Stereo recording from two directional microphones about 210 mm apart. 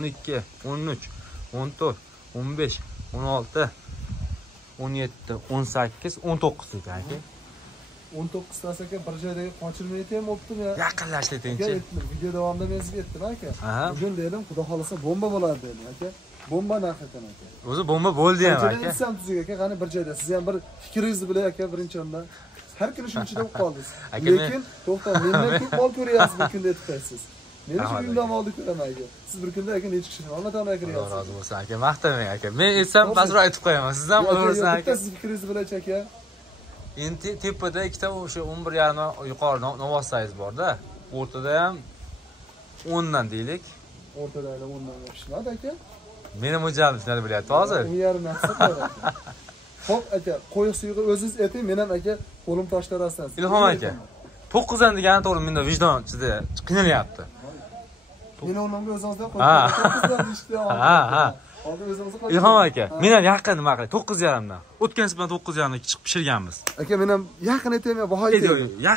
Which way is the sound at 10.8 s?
15° right (ahead or behind).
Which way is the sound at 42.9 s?
15° right (ahead or behind).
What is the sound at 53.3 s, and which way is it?
Speech, 15° right (ahead or behind).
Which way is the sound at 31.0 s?
15° right (ahead or behind).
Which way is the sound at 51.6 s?
Centre (ahead or behind).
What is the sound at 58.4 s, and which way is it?
Speech, 5° right (ahead or behind).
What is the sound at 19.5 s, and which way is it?
A man's voice, centre (ahead or behind).